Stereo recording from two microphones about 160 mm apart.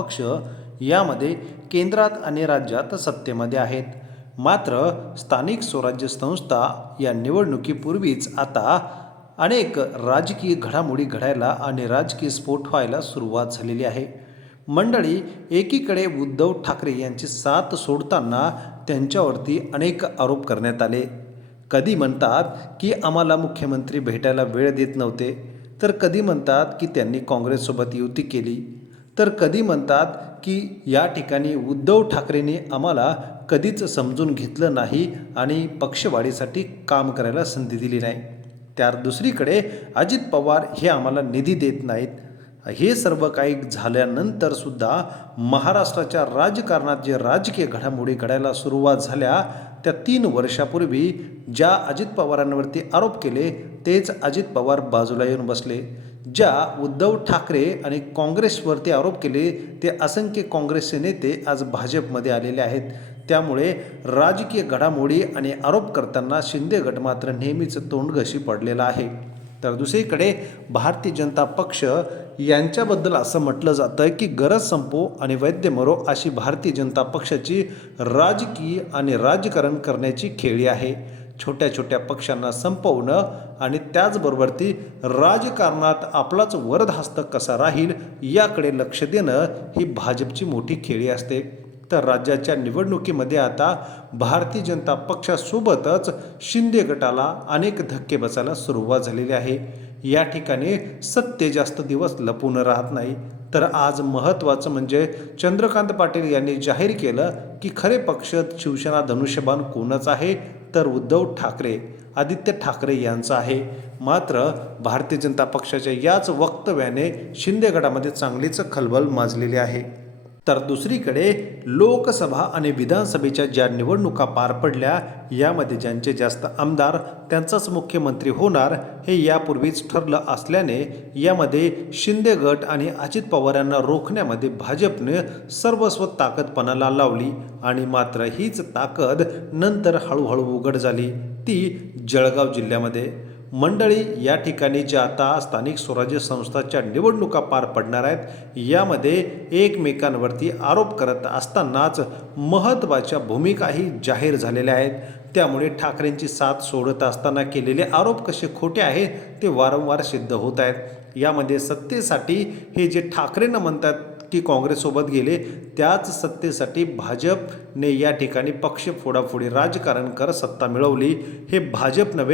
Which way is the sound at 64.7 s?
45° left (ahead or behind).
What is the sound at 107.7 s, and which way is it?
A man's voice, 40° left (ahead or behind).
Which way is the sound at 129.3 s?
45° left (ahead or behind).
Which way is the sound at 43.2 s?
45° left (ahead or behind).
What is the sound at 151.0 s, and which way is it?
A man's voice, 45° left (ahead or behind).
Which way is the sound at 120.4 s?
40° left (ahead or behind).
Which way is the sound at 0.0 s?
30° left (ahead or behind).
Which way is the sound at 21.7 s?
45° left (ahead or behind).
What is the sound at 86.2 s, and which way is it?
A man's voice, 45° left (ahead or behind).